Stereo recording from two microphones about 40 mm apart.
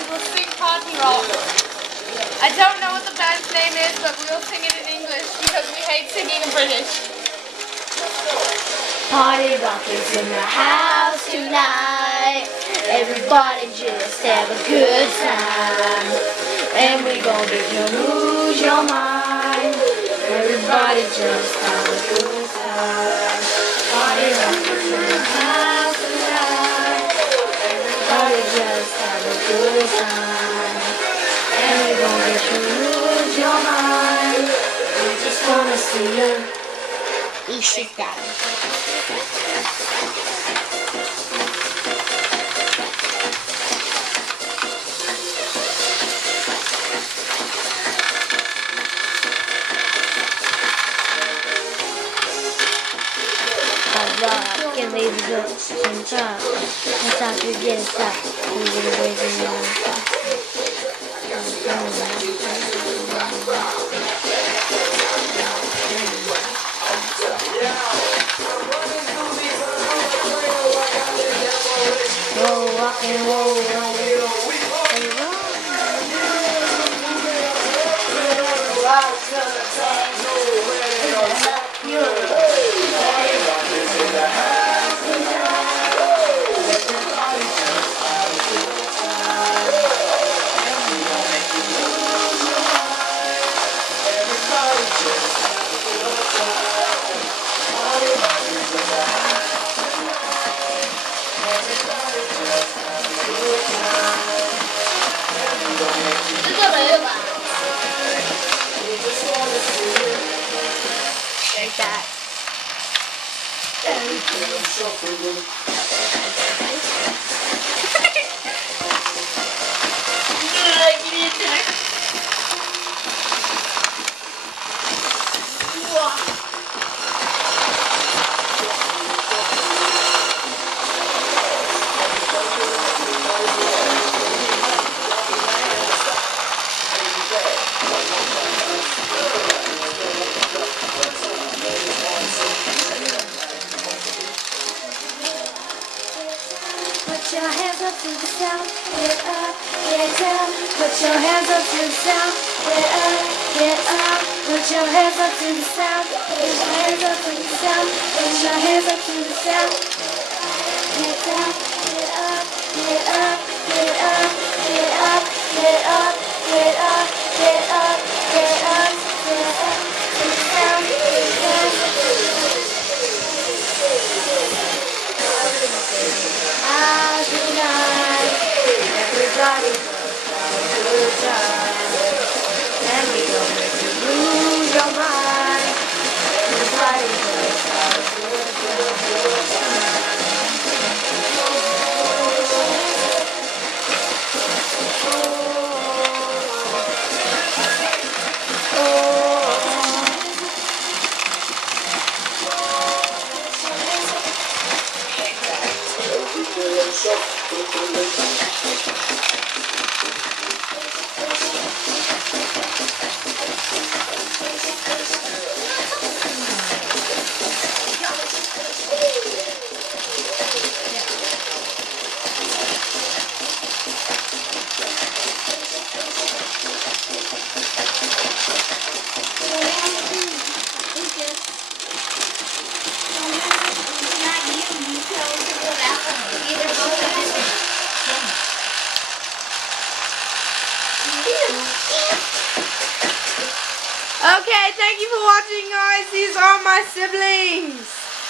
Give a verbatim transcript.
We'll sing Party Rock. I don't know what the band's name is, but we'll sing it in English because we hate singing in British. Party Rock is in the house tonight. Everybody just have a good time. And we gon' make you lose your mind. Everybody just have a good time. Party Rock is in the house tonight. Everybody just have a good time. And we gon' make you lose your mind. We just wanna see you. You shake that. Rock and leave the books and talk. And talk to get us up. We get away from the other stuff. Whoa, rock and roll, roll, like that. Put your hands up to the sound, get up, get down. Put your hands up to the sound, get up, get up. Put your hands up to the sound, put your hands up to the sound. Put your hands up to the sound, get down, get up, get up, get up, get up, get up, get up, get up, get up, get up. To the sound, get up. Out tonight, everybody just have a good time, and we don't make you lose your mind. Everybody just have a good, good, good time. Okay, thank you for watching, guys. These are my siblings.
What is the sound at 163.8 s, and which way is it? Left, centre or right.
Music, centre.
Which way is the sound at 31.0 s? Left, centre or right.
Left.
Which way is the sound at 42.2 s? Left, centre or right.
Centre.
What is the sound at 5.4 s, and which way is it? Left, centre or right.
Music, centre.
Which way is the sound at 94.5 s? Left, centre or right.
Centre.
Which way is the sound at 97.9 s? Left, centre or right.
Centre.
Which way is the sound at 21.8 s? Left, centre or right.
Centre.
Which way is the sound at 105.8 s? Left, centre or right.
Centre.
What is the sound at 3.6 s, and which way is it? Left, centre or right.
Music, centre.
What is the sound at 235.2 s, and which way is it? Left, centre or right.
Sewing machine, centre.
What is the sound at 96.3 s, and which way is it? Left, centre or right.
Music, centre.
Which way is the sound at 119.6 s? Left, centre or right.
Centre.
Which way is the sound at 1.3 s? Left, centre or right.
Centre.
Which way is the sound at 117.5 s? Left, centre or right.
Centre.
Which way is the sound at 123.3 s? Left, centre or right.
Centre.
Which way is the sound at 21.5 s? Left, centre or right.
Centre.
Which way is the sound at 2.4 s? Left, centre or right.
Left.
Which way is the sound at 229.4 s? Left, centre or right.
Centre.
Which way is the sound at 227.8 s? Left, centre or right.
Centre.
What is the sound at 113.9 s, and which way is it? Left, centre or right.
Speech, centre.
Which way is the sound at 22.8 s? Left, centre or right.
Centre.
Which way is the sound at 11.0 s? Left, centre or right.
Centre.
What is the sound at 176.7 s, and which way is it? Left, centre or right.
Child singing, centre.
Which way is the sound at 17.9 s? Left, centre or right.
Centre.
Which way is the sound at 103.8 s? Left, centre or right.
Centre.